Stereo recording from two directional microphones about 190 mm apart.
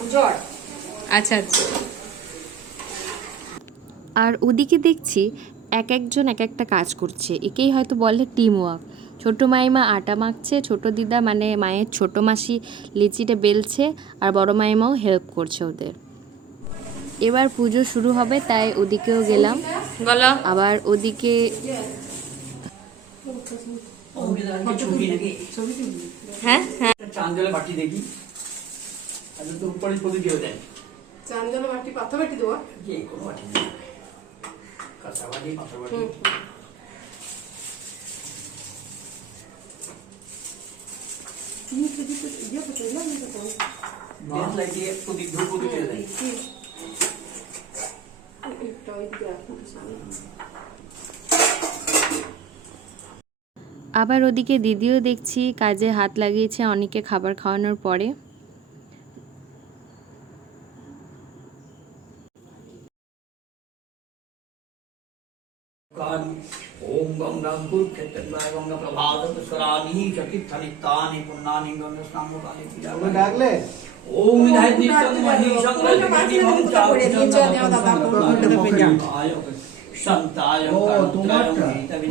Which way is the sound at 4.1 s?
55° right (ahead or behind).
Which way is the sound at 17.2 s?
25° right (ahead or behind).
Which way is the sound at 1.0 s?
15° left (ahead or behind).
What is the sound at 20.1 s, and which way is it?
Speech, 5° left (ahead or behind).